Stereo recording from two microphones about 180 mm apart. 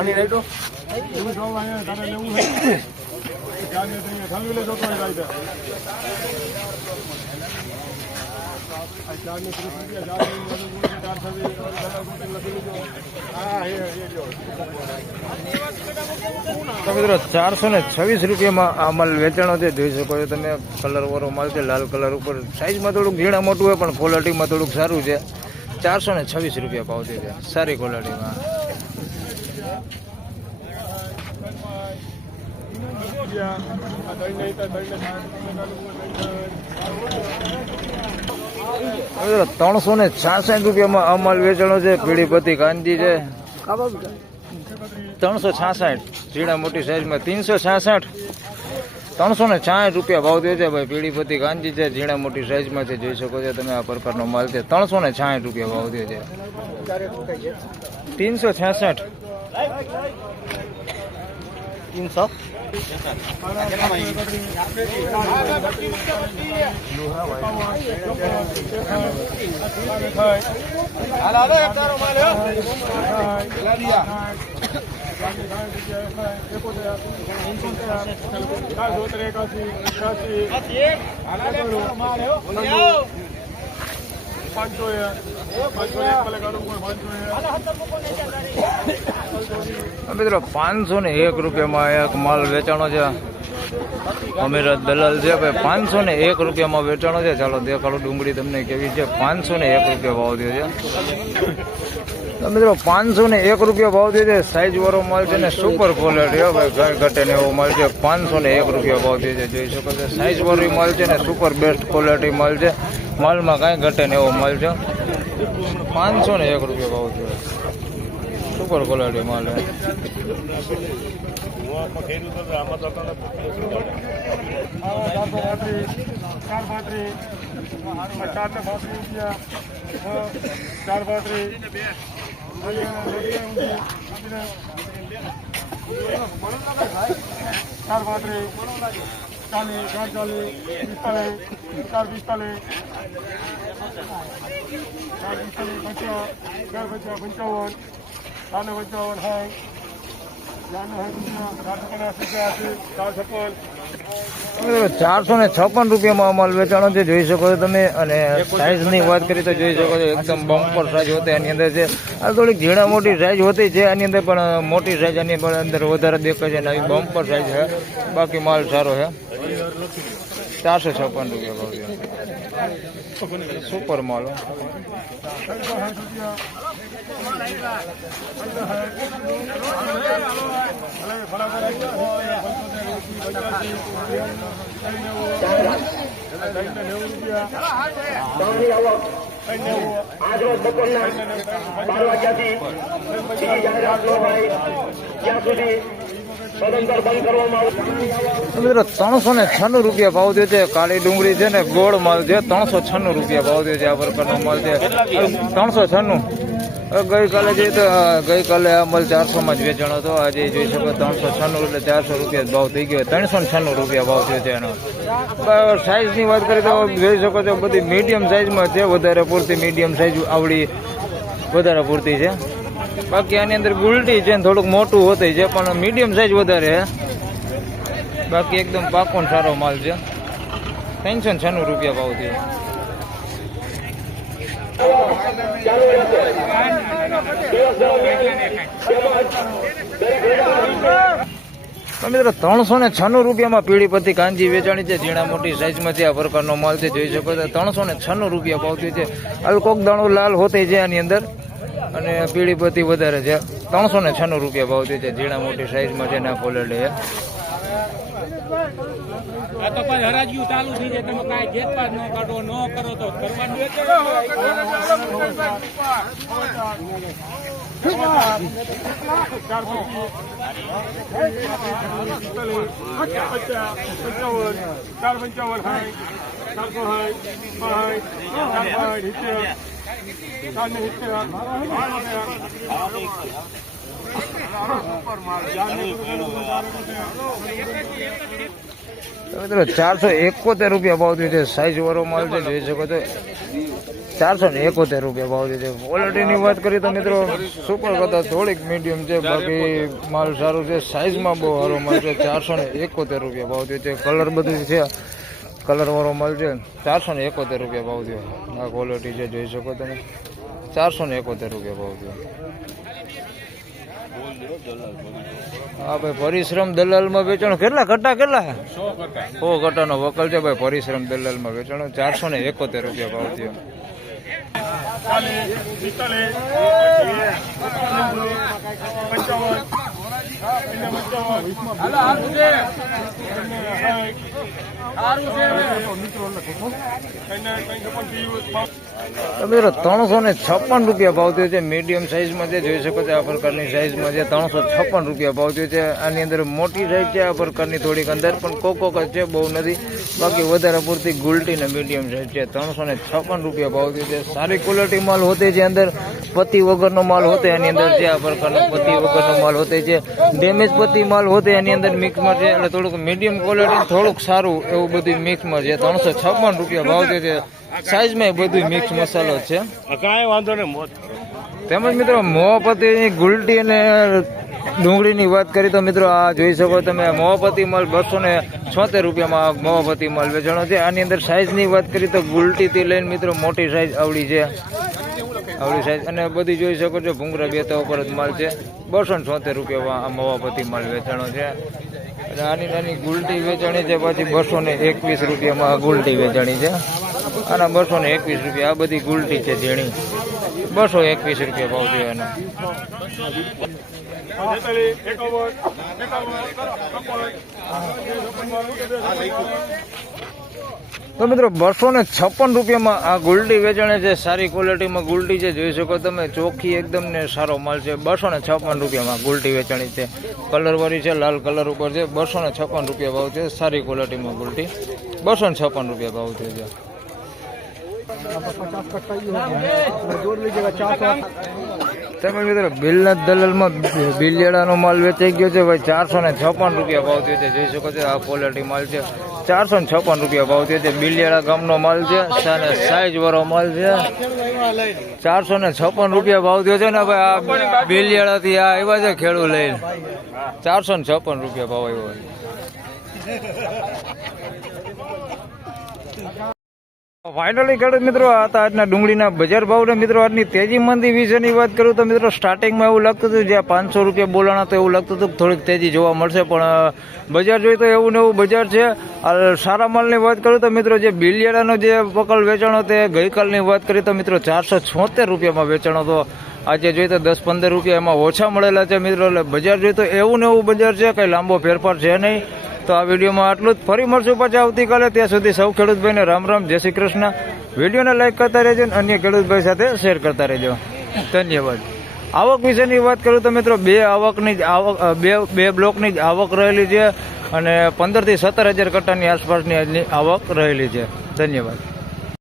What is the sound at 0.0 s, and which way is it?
Speech, 30° right (ahead or behind).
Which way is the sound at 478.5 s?
Centre (ahead or behind).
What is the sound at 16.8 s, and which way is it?
Speech, 5° left (ahead or behind).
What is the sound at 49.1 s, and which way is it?
Speech, centre (ahead or behind).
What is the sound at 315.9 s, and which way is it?
Speech, centre (ahead or behind).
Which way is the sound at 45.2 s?
Centre (ahead or behind).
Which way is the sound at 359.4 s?
15° left (ahead or behind).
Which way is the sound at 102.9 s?
20° left (ahead or behind).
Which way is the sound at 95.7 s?
5° left (ahead or behind).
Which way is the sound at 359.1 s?
30° right (ahead or behind).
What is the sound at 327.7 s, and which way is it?
Speech, 10° right (ahead or behind).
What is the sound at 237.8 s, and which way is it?
A man's voice, 65° left (ahead or behind).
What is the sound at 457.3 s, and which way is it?
Speech, 10° left (ahead or behind).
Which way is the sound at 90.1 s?
5° left (ahead or behind).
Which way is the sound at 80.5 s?
45° left (ahead or behind).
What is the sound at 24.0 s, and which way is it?
Speech, centre (ahead or behind).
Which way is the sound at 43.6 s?
15° right (ahead or behind).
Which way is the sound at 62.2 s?
35° left (ahead or behind).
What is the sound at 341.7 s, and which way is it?
Speech, 5° left (ahead or behind).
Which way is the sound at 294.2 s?
15° left (ahead or behind).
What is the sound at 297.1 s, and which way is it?
Speech, 10° right (ahead or behind).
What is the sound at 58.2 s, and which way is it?
Speech, 10° left (ahead or behind).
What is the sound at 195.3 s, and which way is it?
A man's voice, 55° left (ahead or behind).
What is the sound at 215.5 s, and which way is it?
Speech, 5° left (ahead or behind).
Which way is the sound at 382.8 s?
Centre (ahead or behind).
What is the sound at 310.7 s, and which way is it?
Speech, centre (ahead or behind).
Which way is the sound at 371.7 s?
5° left (ahead or behind).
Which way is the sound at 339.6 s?
20° left (ahead or behind).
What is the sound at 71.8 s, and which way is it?
Boat, 20° left (ahead or behind).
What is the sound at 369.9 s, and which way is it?
Speech, 45° left (ahead or behind).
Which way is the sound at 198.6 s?
15° left (ahead or behind).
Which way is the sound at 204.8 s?
35° left (ahead or behind).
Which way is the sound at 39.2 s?
Centre (ahead or behind).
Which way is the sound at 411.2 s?
15° left (ahead or behind).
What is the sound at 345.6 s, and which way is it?
Speech, 15° left (ahead or behind).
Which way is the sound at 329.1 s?
20° right (ahead or behind).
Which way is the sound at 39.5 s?
15° left (ahead or behind).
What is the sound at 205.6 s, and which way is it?
Speech, 15° left (ahead or behind).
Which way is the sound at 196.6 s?
45° left (ahead or behind).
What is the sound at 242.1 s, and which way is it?
Speech, 10° left (ahead or behind).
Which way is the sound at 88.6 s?
20° left (ahead or behind).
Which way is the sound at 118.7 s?
Centre (ahead or behind).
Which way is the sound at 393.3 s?
5° left (ahead or behind).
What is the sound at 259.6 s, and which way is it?
Speech, 45° left (ahead or behind).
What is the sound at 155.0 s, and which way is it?
Speech, 20° left (ahead or behind).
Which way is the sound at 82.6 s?
50° left (ahead or behind).